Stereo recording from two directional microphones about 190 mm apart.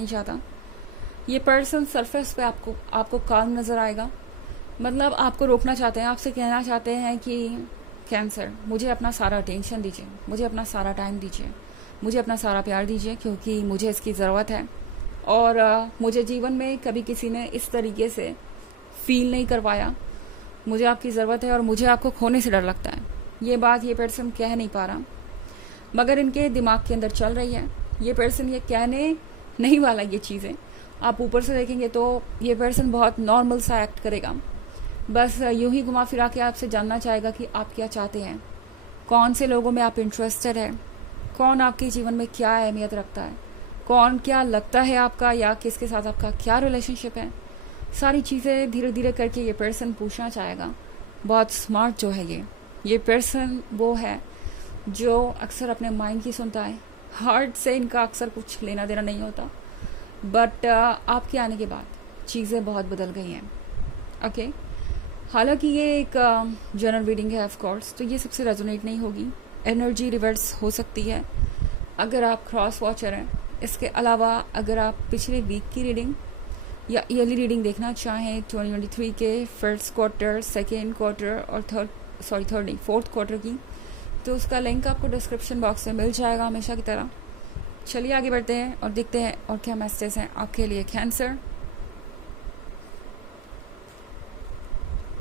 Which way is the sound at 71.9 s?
45° right (ahead or behind).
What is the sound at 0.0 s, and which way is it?
A woman's voice, 50° right (ahead or behind).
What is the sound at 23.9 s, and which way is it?
A woman's voice, 55° right (ahead or behind).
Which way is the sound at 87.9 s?
50° right (ahead or behind).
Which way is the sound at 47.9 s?
45° right (ahead or behind).